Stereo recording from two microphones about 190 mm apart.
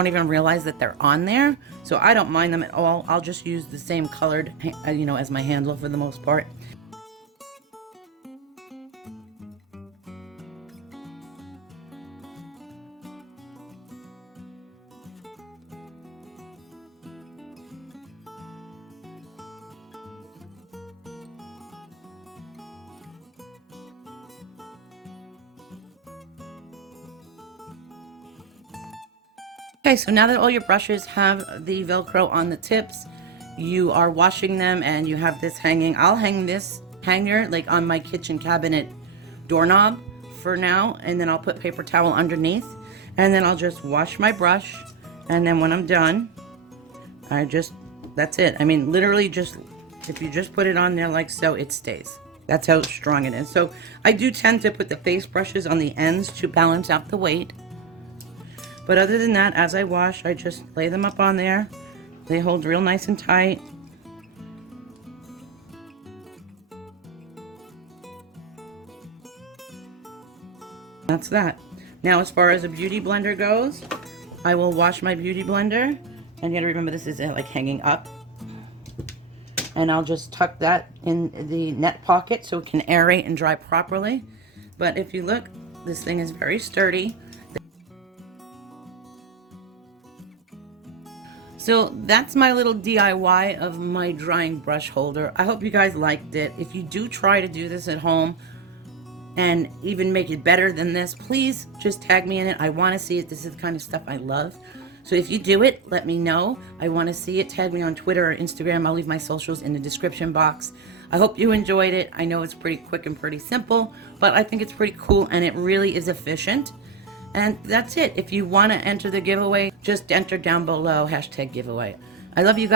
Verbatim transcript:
don't even realize that they're on there, so I don't mind them at all. I'll just use the same colored, you know, as my handle for the most part. Okay, so now that all your brushes have the Velcro on the tips, you are washing them and you have this hanging. I'll hang this hanger like on my kitchen cabinet doorknob for now, and then I'll put paper towel underneath, and then I'll just wash my brush, and then when I'm done, I just, that's it. I mean, literally just, if you just put it on there like so, it stays. That's how strong it is. So I do tend to put the face brushes on the ends to balance out the weight. But other than that, as I wash, I just lay them up on there. They hold real nice and tight. That's that. Now, as far as a beauty blender goes, I will wash my beauty blender. And you gotta remember, this is like hanging up. And I'll just tuck that in the net pocket so it can aerate and dry properly. But if you look, this thing is very sturdy. So that's my little D I Y of my drying brush holder. I hope you guys liked it. If you do try to do this at home and even make it better than this, please just tag me in it. I want to see it. This is the kind of stuff I love. So if you do it, let me know. I want to see it. Tag me on Twitter or Instagram. I'll leave my socials in the description box. I hope you enjoyed it. I know it's pretty quick and pretty simple, but I think it's pretty cool and it really is efficient. And that's it. If you want to enter the giveaway, just enter down below, hashtag giveaway. I love you guys.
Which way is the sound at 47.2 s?
55° right (ahead or behind).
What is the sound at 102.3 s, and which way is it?
Speech, 60° right (ahead or behind).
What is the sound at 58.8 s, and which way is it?
Speech, 60° right (ahead or behind).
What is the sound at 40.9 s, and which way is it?
Speech, 65° right (ahead or behind).